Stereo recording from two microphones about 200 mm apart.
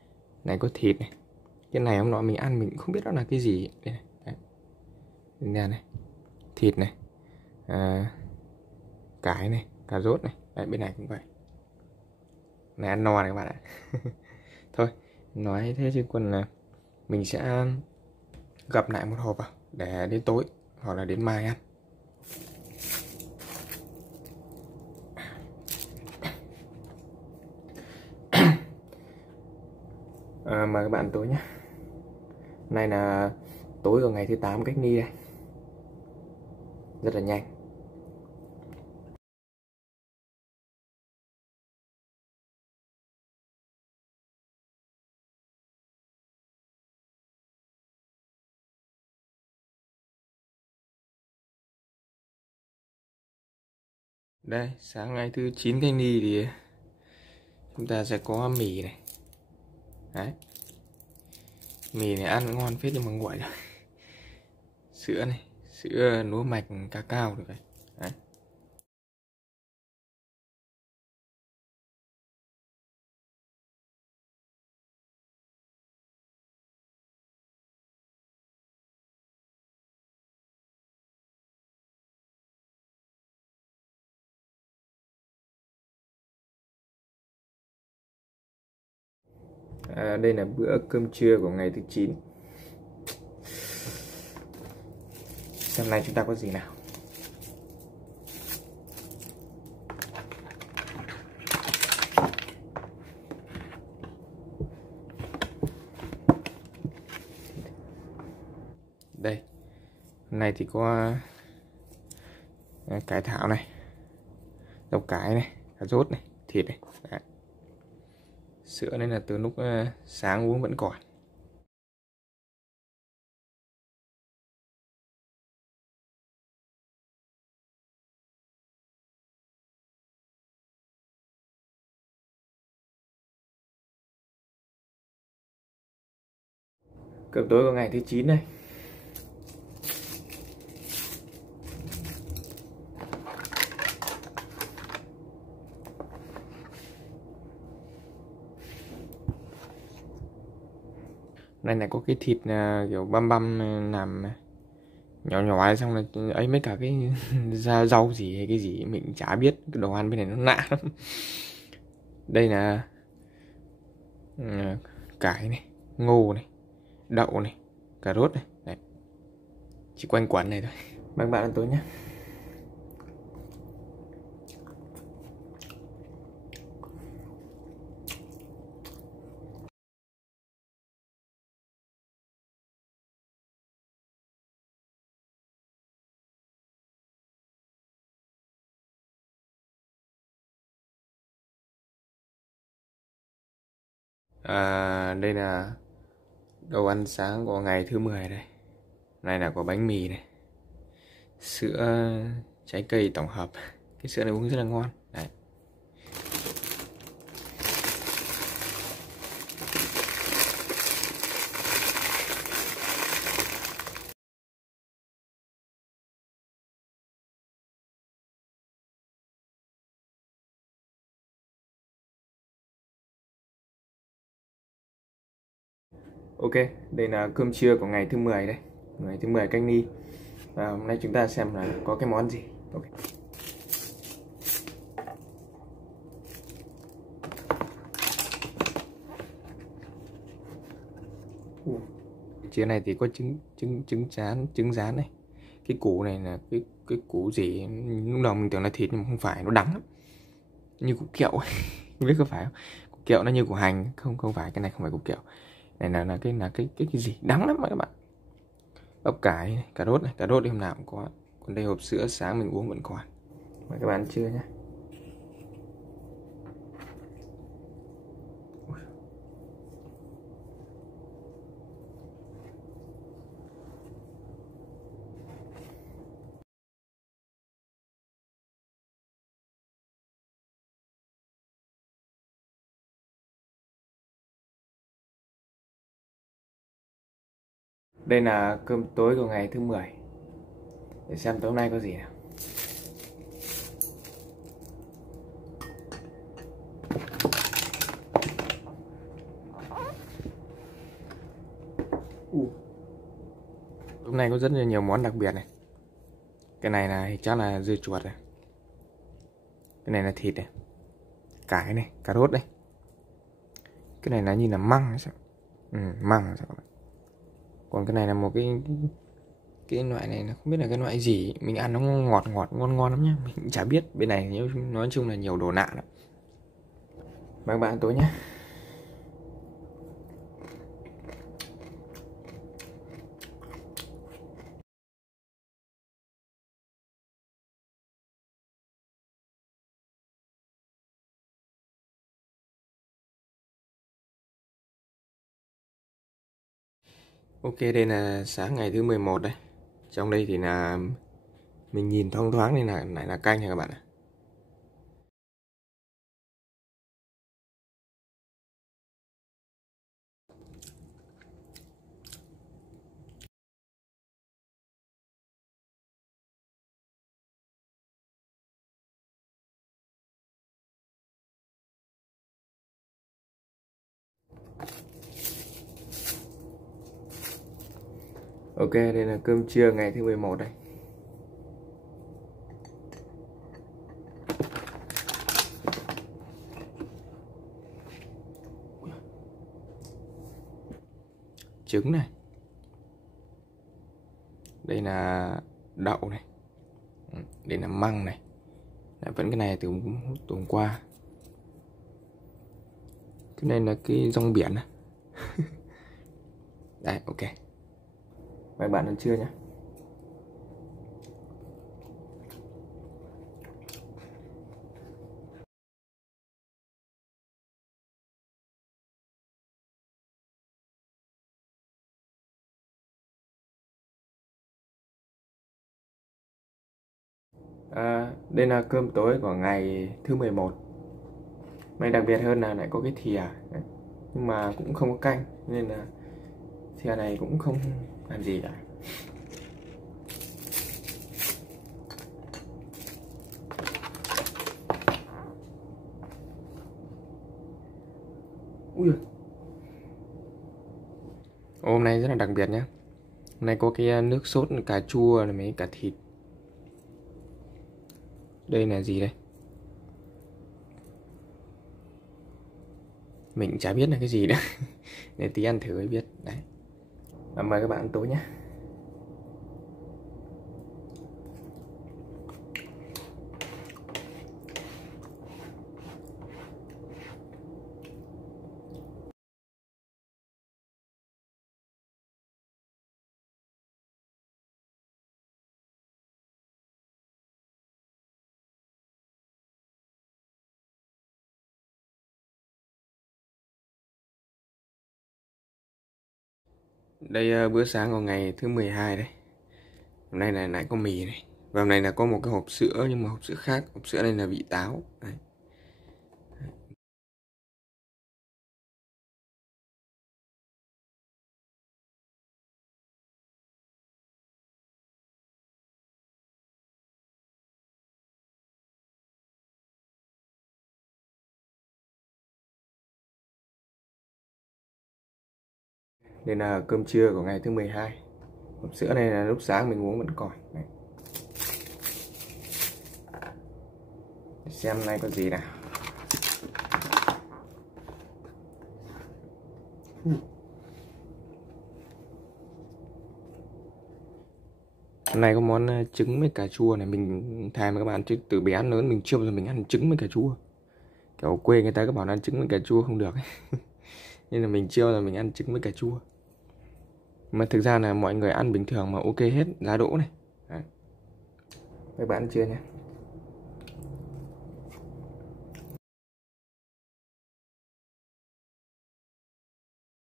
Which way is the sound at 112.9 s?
5° right (ahead or behind).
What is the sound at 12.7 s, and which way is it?
Speech, centre (ahead or behind).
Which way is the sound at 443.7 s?
15° right (ahead or behind).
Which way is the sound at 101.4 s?
20° right (ahead or behind).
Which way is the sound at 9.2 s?
10° right (ahead or behind).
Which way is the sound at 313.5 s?
5° right (ahead or behind).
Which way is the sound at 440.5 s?
Centre (ahead or behind).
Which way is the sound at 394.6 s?
Centre (ahead or behind).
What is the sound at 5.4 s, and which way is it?
Speech, 20° right (ahead or behind).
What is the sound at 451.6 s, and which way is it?
Speech, centre (ahead or behind).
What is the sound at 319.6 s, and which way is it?
Speech, centre (ahead or behind).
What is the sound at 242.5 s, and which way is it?
Speech, 5° right (ahead or behind).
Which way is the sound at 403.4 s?
Centre (ahead or behind).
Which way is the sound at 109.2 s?
5° right (ahead or behind).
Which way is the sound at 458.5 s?
Centre (ahead or behind).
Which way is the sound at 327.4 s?
Centre (ahead or behind).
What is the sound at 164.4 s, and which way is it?
Speech, centre (ahead or behind).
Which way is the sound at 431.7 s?
5° right (ahead or behind).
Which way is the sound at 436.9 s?
5° right (ahead or behind).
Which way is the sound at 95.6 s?
Centre (ahead or behind).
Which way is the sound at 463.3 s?
Centre (ahead or behind).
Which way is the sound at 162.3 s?
5° right (ahead or behind).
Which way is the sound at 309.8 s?
10° right (ahead or behind).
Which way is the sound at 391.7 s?
Centre (ahead or behind).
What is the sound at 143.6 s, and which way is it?
Typewriter, 20° right (ahead or behind).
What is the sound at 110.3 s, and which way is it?
Speech, 5° right (ahead or behind).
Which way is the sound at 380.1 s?
Centre (ahead or behind).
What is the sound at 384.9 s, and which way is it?
Typewriter, 20° right (ahead or behind).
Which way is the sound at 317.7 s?
15° right (ahead or behind).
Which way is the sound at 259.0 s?
5° right (ahead or behind).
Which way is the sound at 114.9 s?
10° right (ahead or behind).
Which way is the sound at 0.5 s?
5° right (ahead or behind).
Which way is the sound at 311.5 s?
10° right (ahead or behind).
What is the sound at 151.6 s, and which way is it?
Speech, 5° right (ahead or behind).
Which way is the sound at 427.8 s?
5° right (ahead or behind).